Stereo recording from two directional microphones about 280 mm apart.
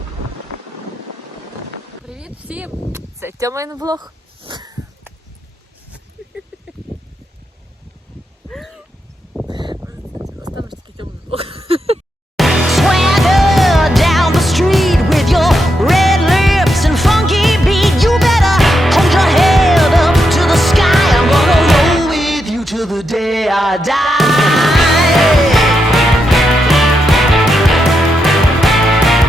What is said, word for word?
Привіт всім! Це Тьомин влог. Оставиш такий Тьомин влог.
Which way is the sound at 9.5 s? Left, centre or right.
Centre.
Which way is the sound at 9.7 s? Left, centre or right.
Centre.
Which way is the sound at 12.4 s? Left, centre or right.
Centre.